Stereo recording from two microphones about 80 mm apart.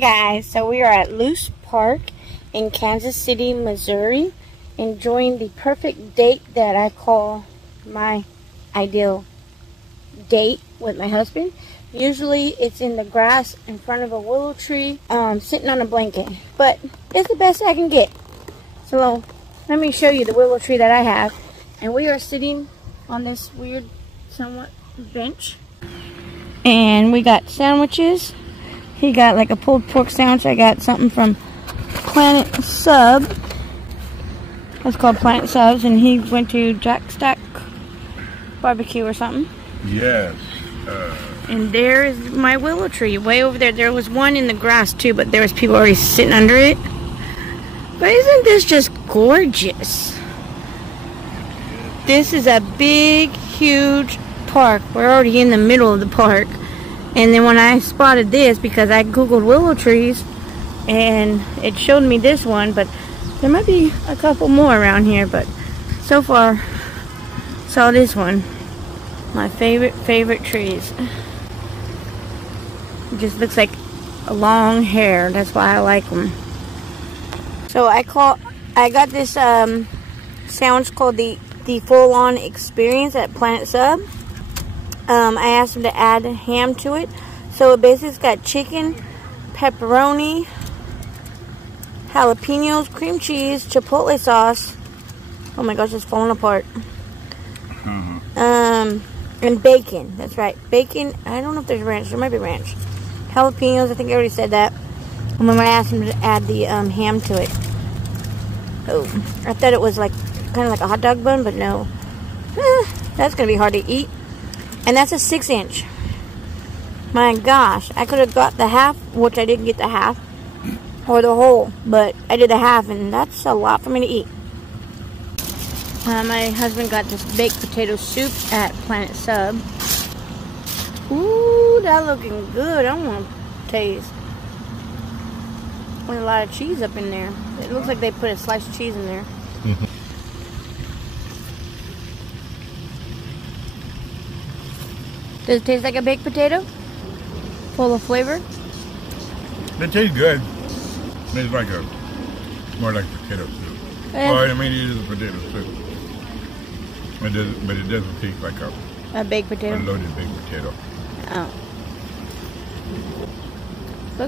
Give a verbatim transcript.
Guys, so we are at Loose Park in Kansas City, Missouri, enjoying the perfect date that I call my ideal date with my husband. Usually it's in the grass in front of a willow tree, um, sitting on a blanket, but it's the best I can get. So let me show you the willow tree that I have. And we are sitting on this weird, somewhat bench, and we got sandwiches. He got like a pulled pork sandwich. I got something from Planet Sub. That's called Planet Subs. And he went to Jack Stack Barbecue or something. Yes. Uh, and there is my willow tree way over there. There was one in the grass too, but there was people already sitting under it. But isn't this just gorgeous? This is a big, huge park. We're already in the middle of the park. And then when I spotted this, because I googled willow trees, and it showed me this one, but there might be a couple more around here, but so far, saw this one. My favorite, favorite trees. It just looks like a long hair. That's why I like them. So I call, I got this um, sandwich called the, the Full On Experience at Planet Sub. Um, I asked him to add ham to it. So it basically's got chicken, pepperoni, jalapenos, cream cheese, chipotle sauce. Oh my gosh, it's falling apart. Mm-hmm. Um, and bacon. That's right. Bacon. I don't know if there's ranch. There might be ranch. Jalapenos. I think I already said that. And then I asked him to add the um, ham to it. Oh, I thought it was like kind of like a hot dog bun, but no. Eh, that's going to be hard to eat. And that's a six inch. My gosh, I could have got the half, which I didn't get the half, or the whole, but I did the half, and that's a lot for me to eat. Uh, my husband got this baked potato soup at Planet Sub. Ooh, that looking good. I want to taste. With a lot of cheese up in there. It looks like they put a sliced cheese in there. Mm-hmm. Does it taste like a baked potato? Full of flavor? It tastes good. It's like a, more like potato soup. Yeah. Well, I mean, it is a potato soup. It does, but it doesn't taste like a, a baked potato? A loaded baked potato. Oh.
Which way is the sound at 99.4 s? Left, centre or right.
Centre.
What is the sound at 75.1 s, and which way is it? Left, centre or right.
Speech, right.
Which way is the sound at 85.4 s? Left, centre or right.
Right.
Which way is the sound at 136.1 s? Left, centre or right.
Right.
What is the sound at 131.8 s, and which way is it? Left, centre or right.
Speech, right.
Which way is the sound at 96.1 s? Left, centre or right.
Centre.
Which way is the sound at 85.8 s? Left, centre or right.
Centre.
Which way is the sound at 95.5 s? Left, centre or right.
Centre.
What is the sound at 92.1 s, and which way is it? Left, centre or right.
Speech, centre.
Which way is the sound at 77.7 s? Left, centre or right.
Right.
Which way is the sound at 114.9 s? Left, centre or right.
Centre.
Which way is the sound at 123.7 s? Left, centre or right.
Centre.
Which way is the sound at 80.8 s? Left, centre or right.
Right.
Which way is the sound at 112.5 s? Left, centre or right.
Centre.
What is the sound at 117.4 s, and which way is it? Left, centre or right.
A man's voice, centre.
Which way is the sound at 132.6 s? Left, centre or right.
Right.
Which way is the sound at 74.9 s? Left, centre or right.
Right.